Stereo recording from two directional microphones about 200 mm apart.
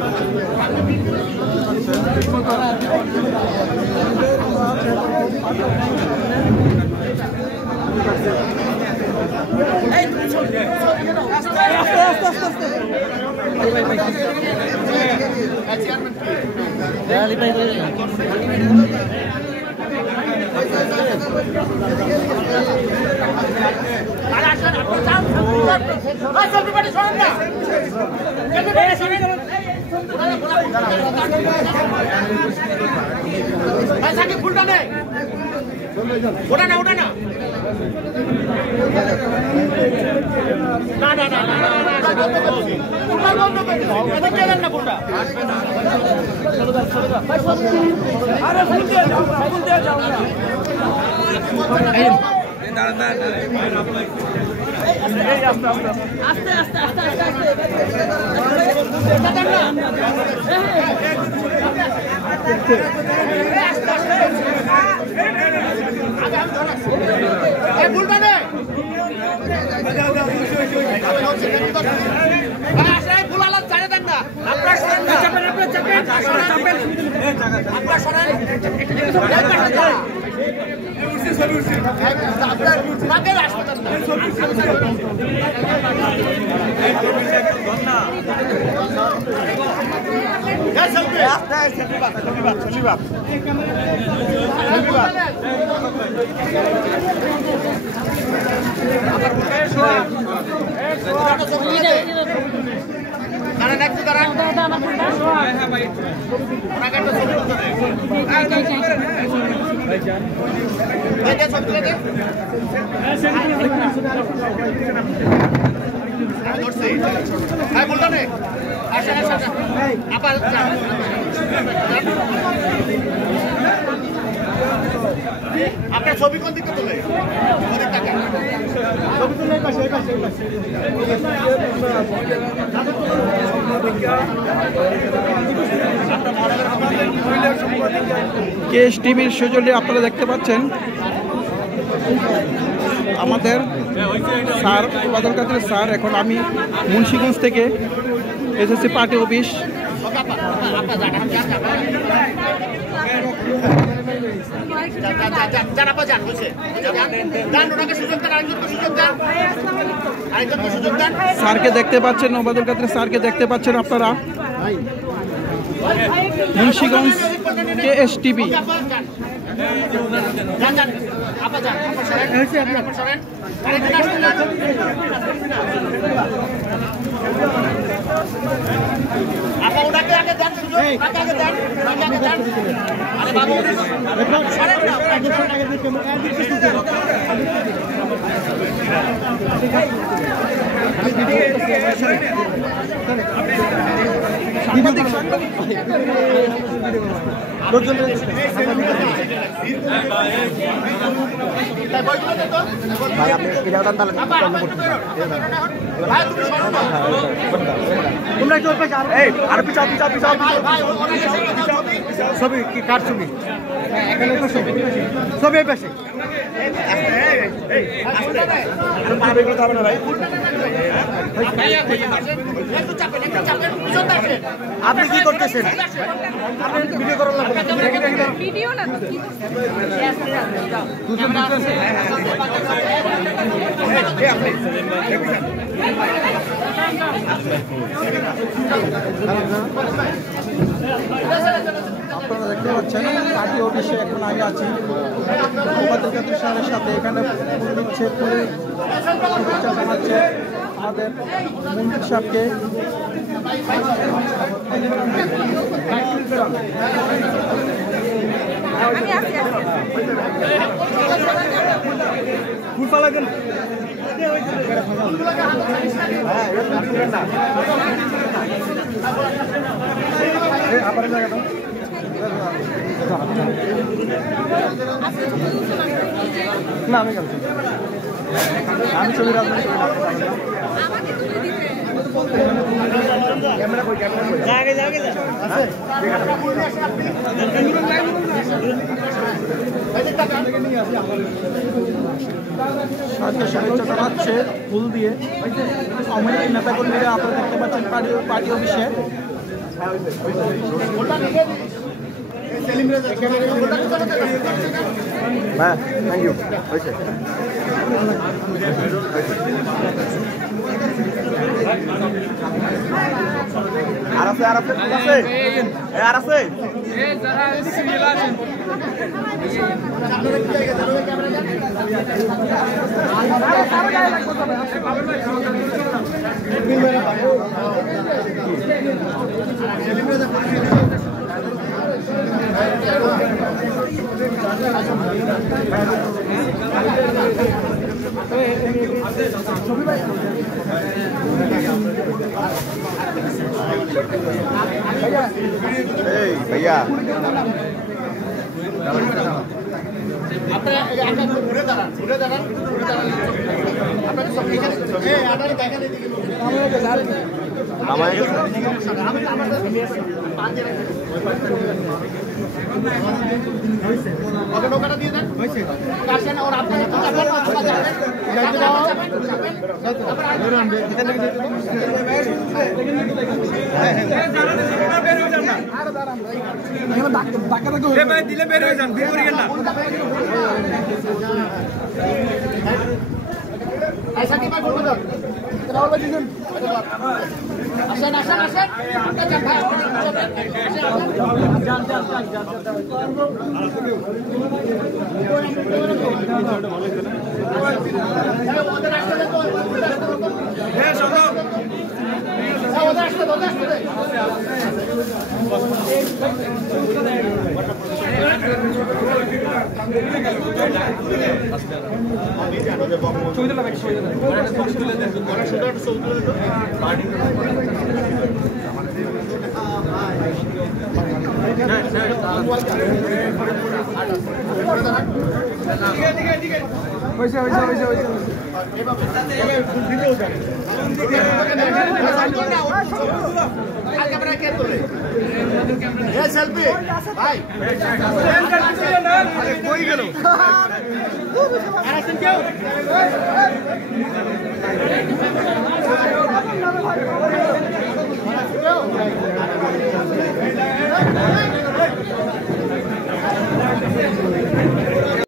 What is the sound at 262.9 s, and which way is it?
A man's voice, 30° left (ahead or behind).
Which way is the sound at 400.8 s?
55° right (ahead or behind).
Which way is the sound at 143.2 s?
Centre (ahead or behind).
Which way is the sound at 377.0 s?
25° right (ahead or behind).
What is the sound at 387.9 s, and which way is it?
Speech, 25° left (ahead or behind).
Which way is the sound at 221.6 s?
30° right (ahead or behind).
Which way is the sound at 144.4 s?
10° right (ahead or behind).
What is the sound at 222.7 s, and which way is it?
Speech, 25° left (ahead or behind).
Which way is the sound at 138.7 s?
5° right (ahead or behind).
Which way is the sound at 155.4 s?
40° left (ahead or behind).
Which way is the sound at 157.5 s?
45° left (ahead or behind).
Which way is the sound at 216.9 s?
50° left (ahead or behind).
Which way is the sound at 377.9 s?
60° right (ahead or behind).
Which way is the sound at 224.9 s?
15° left (ahead or behind).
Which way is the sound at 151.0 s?
40° left (ahead or behind).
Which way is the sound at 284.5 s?
35° left (ahead or behind).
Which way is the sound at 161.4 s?
Centre (ahead or behind).